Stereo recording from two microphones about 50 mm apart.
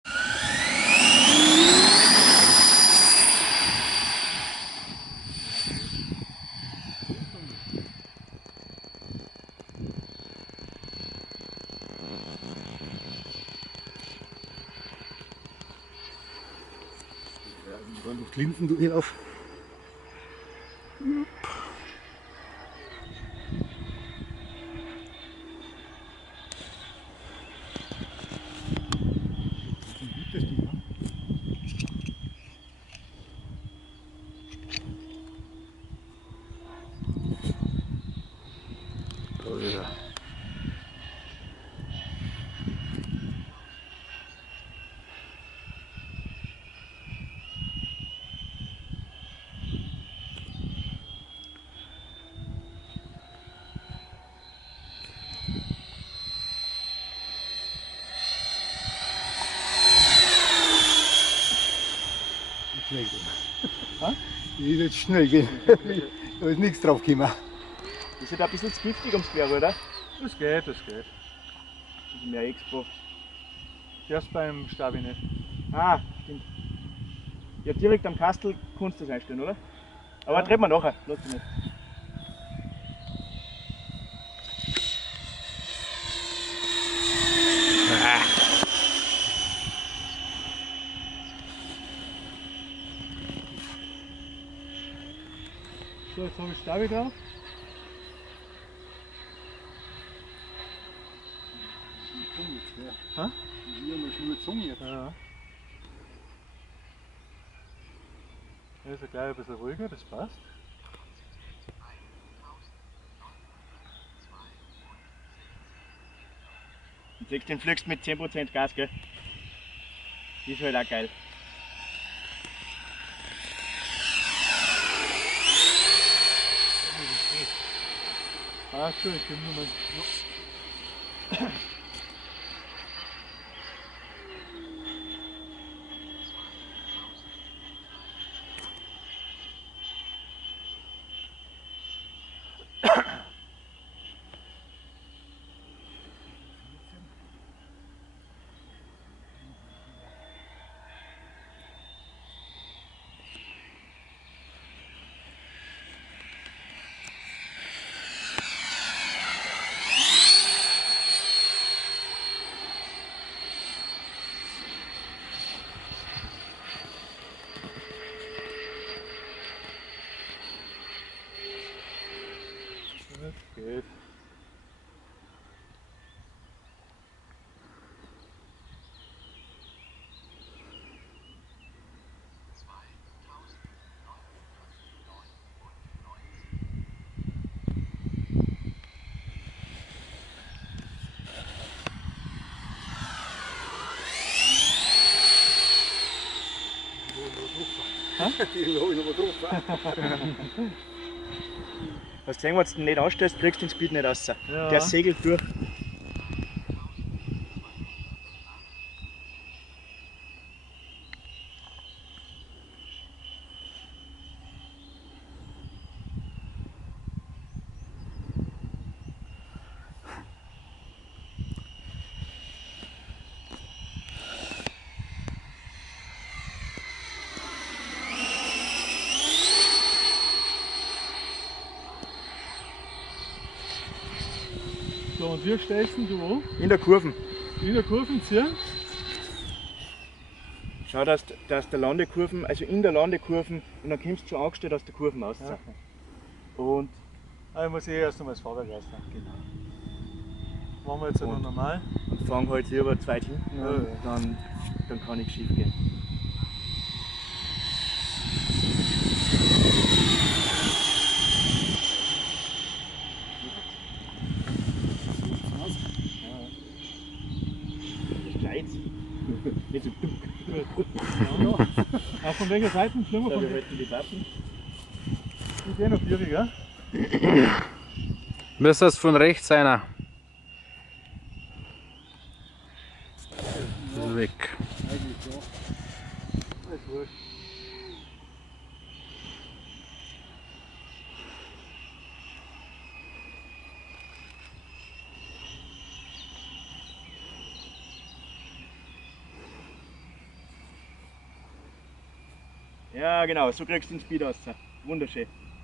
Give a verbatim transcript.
Klinken du hier auf. Schnell gehen. Die wird schnell gehen. Da ist nichts drauf gekommen. Das ist halt ein bisschen zu giftig ums Gewehr, oder? Das geht, das geht. Mehr Expo. Erst beim Stabi nicht. Ah, stimmt. Ja, direkt am Kastel kannst du das einstellen, oder? Aber ja. Treten wir nachher. Lass dich nicht. So, jetzt habe ich Stabi drauf. Ha? Wir haben schon eine Zunge jetzt. Ja. Er ist ja gleich ein bisschen ruhiger, das passt. Und den fliegst mit zehn Prozent Gas, gell? Die ist halt auch geil. Ah, schön, ich bin nur mal. Ja. Good. Hast du gesehen, wenn du ihn nicht anstellst, kriegst du den Speed nicht raus. Ja. Der segelt durch. So, und wie stellst du wo? In der Kurve. In der Kurve ziehen? Schau, dass, dass der Landekurven, also in der Landekurve, und dann kommst du schon angestellt aus der Kurve raus. Ja. Und aber ich muss eh erst einmal das Fahrwerk rausfahren. Genau. Machen wir jetzt noch normal. Und fangen halt lieber zu weit hinten an, ja, ja. Dann, dann kann nichts schief gehen. Nicht so dumm. Auch von welcher Seite fliegen wir? Ja, wir halten die Backen. Ist eh noch schwierig, ja? Müsste das von rechts einer. Ja. Weg. Eigentlich ja. Das ist wurscht. Ja genau, so kriegst du den Speed raus. Wunderschön.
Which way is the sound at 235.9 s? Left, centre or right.
Right.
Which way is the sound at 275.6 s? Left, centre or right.
Centre.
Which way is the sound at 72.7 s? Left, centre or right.
Left.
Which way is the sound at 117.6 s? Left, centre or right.
Left.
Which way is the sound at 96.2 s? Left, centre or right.
Right.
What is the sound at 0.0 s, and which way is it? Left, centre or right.
Sine wave, centre.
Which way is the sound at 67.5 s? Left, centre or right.
Centre.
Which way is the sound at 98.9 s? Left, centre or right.
Right.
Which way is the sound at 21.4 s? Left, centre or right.
Centre.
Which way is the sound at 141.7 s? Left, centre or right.
Right.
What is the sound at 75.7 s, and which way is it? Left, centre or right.
Speech, left.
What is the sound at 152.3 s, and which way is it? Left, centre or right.
Frog, centre.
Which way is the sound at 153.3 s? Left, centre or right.
Centre.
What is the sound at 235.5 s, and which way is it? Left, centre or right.
Speech, right.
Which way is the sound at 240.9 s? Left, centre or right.
Right.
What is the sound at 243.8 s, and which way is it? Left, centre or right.
Speech, centre.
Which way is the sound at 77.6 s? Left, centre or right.
Left.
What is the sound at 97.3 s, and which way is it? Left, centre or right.
Fowl, right.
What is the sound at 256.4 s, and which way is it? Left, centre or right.
Vehicle, centre.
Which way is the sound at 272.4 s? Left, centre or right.
Centre.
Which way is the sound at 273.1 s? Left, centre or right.
Centre.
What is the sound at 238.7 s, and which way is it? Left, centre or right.
Vehicle, centre.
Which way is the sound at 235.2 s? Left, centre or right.
Right.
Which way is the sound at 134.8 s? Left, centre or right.
Right.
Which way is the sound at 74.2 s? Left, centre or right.
Right.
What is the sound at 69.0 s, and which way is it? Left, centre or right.
Speech, right.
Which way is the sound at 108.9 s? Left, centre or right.
Right.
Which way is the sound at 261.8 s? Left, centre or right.
Centre.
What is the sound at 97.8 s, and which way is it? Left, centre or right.
Vehicle, right.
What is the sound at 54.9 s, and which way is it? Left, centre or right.
Vehicle, centre.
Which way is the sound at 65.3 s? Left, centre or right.
Left.